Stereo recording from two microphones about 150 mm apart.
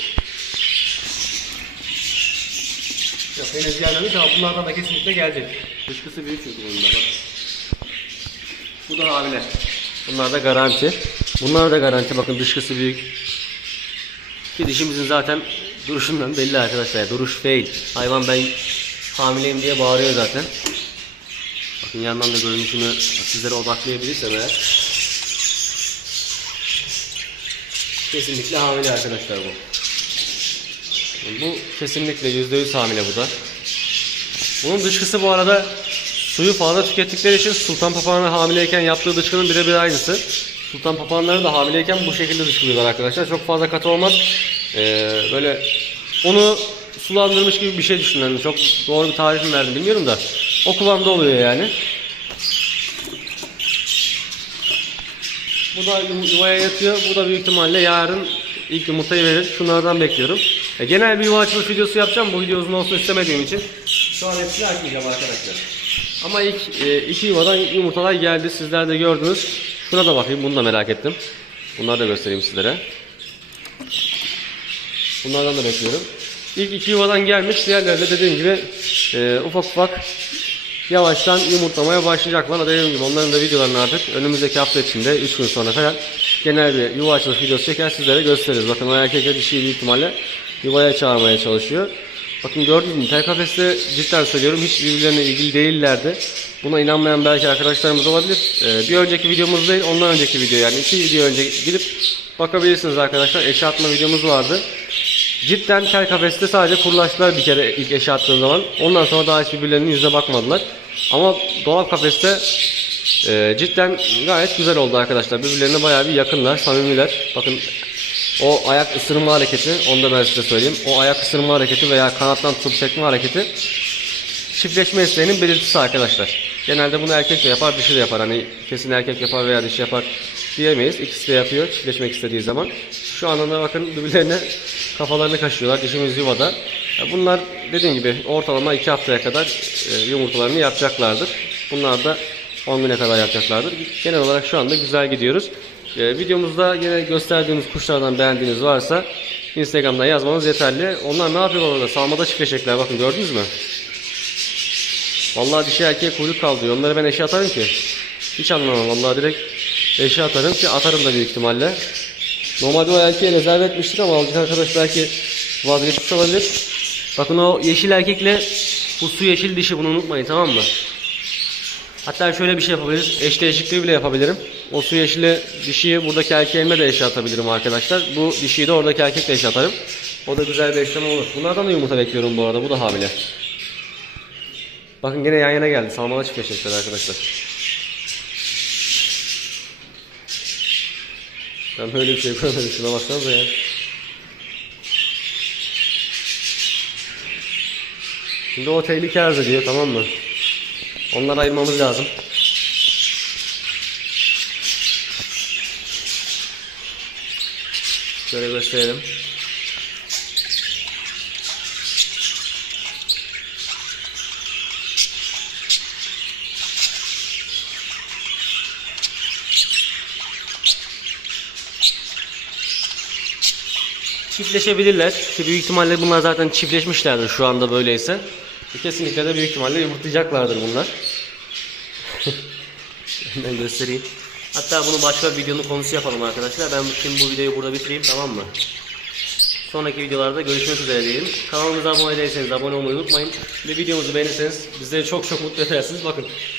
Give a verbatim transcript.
Yok henüz gelmemiş ama bunlardan da kesinlikle gelecek. Dışkısı büyük çünkü bunun da bak. Bu da hamile. Bunlar da garanti. Bunlar da garanti, bakın dışkısı büyük. Ki dişimizin zaten duruşundan belli arkadaşlar. Duruş fail. Hayvan ben hamileyim diye bağırıyor zaten. Bakın yandan da görünüşünü sizlere odaklayabilirsem eğer. Kesinlikle hamile arkadaşlar bu. Bu kesinlikle yüzde yüz hamile bu da. Bunun dışkısı bu arada suyu fazla tükettikleri için sultan papağanı hamileyken yaptığı dışkının birebir aynısı. Sultan papağanları da hamileyken bu şekilde dışkılıyorlar arkadaşlar. Çok fazla katı olmaz. Ee, böyle onu sulandırmış gibi bir şey düşünün. Çok doğru bir tarif mi verdim bilmiyorum da o kıvamda oluyor yani. Bu da yuvaya yatıyor. Bu da büyük ihtimalle yarın ilk yumurtayı verir. Şunlardan bekliyorum. E, genel bir yuva açılış videosu yapacağım. Bu video uzun olsun istemediğim için. Şu an hepsini açmayacağım arkadaşlar. Ama ilk e, iki yuvadan yumurtalar geldi. Sizler de gördünüz. Şuna da bakayım. Bunu da merak ettim. Bunları da göstereyim sizlere. Bunlardan da bekliyorum. İlk iki yuvadan gelmiş. Diğerleri de dediğim gibi e, ufak ufak yavaştan yumurtlamaya başlayacaklar. Dediğim gibi onların da videolarını artık önümüzdeki hafta içinde üç gün sonra falan genel bir yuva açılış videosu çeker sizlere gösteririz. Bakın o erkekler dişiyi büyük ihtimalle yuvaya çağırmaya çalışıyor. Bakın gördünüz mü? Tel kafeste cidden söylüyorum hiç birbirlerine ilgili değillerdi. Buna inanmayan belki arkadaşlarımız olabilir. Ee, bir önceki videomuz değil, ondan önceki video yani iki video önce gidip bakabilirsiniz arkadaşlar. Eşe atma videomuz vardı. Cidden tel kafeste sadece kurulaştılar bir kere ilk eşe attığım zaman. Ondan sonra daha hiç birbirlerinin yüzüne bakmadılar. Ama dolap kafeste e, cidden gayet güzel oldu arkadaşlar. Birbirlerine bayağı bir yakınlar, samimiler. Bakın o ayak ısırma hareketi, onu da ben size söyleyeyim. O ayak ısırma hareketi veya kanattan tutup çekme hareketi çiftleşme isteğinin belirtisi arkadaşlar. Genelde bunu erkek de yapar, dişi de yapar. Hani kesin erkek yapar veya dişi yapar diyemeyiz. İkisi de yapıyor çiftleşmek istediği zaman. Şu anda bakın birbirlerine kafalarını kaşıyorlar. Dişimiz yuvada. Bunlar dediğim gibi ortalama iki haftaya kadar yumurtalarını yapacaklardır. Bunlar da on güne kadar yapacaklardır. Genel olarak şu anda güzel gidiyoruz. Videomuzda yine gösterdiğimiz kuşlardan beğendiğiniz varsa Instagram'dan yazmanız yeterli. Onlar ne yapıyorlar orada? Salmada çiftleşecekler. Bakın gördünüz mü? Vallahi dişi erkeğe kuyruk kaldırıyor. Onları ben eşe atarım ki. Hiç anlamam. Vallahi direkt eşe atarım ki atarım da büyük ihtimalle. Normalde o erkeğe rezerv etmiştik ama alıcı arkadaş belki vazgeçmiş olabilir. Bakın o yeşil erkekle bu su yeşil dişi, bunu unutmayın, tamam mı? Hatta şöyle bir şey yapabiliriz. Eş değişikliği bile yapabilirim. O su yeşili dişiyi buradaki erkeğime de eşe atabilirim arkadaşlar. Bu dişiyi de oradaki erkekle eşe atarım. O da güzel bir eşleme olur. Bunlardan da yumurta bekliyorum bu arada. Bu da hamile. Bakın gene yan yana geldi. Salmada çiftleşecekler arkadaşlar. Ben böyle bir şey görmedim. Şuna baksanıza ya. Şimdi o tehlike arz ediyor, tamam mı? Onları ayırmamız lazım. Şöyle gösterelim. Çiftleşebilirler ki büyük ihtimalle bunlar zaten çiftleşmişlerdir şu anda böyleyse. Kesinlikle de büyük ihtimalle yumurtlayacaklardır bunlar. Ben göstereyim. Hatta bunu başka bir videonun konusu yapalım arkadaşlar. Ben şimdi bu videoyu burada bitireyim, tamam mı? Sonraki videolarda görüşmek üzere diyelim. Kanalımıza abone değilseniz abone olmayı unutmayın. Ve videomuzu beğenirseniz bizleri çok çok mutlu edersiniz. Bakın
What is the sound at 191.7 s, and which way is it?
Speech, 5° left (ahead or behind).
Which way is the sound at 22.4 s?
10° right (ahead or behind).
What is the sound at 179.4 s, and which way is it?
Speech, 10° left (ahead or behind).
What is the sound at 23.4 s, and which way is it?
A man's voice, 25° right (ahead or behind).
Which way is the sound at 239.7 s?
15° right (ahead or behind).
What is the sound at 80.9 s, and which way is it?
Speech, 30° left (ahead or behind).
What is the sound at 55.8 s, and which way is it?
A man's voice, 15° right (ahead or behind).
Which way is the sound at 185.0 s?
15° left (ahead or behind).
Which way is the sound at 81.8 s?
10° left (ahead or behind).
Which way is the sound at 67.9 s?
Centre (ahead or behind).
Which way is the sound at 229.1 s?
5° left (ahead or behind).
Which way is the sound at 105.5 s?
15° left (ahead or behind).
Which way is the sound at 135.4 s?
20° left (ahead or behind).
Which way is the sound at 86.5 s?
20° left (ahead or behind).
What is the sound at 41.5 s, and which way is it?
A man's voice, 20° right (ahead or behind).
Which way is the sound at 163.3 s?
40° left (ahead or behind).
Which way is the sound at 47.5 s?
15° left (ahead or behind).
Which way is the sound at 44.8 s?
5° right (ahead or behind).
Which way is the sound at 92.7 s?
15° left (ahead or behind).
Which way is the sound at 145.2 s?
10° left (ahead or behind).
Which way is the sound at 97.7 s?
5° left (ahead or behind).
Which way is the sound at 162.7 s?
25° left (ahead or behind).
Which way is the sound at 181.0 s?
10° right (ahead or behind).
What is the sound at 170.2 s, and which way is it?
Speech, 10° right (ahead or behind).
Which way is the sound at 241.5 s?
15° right (ahead or behind).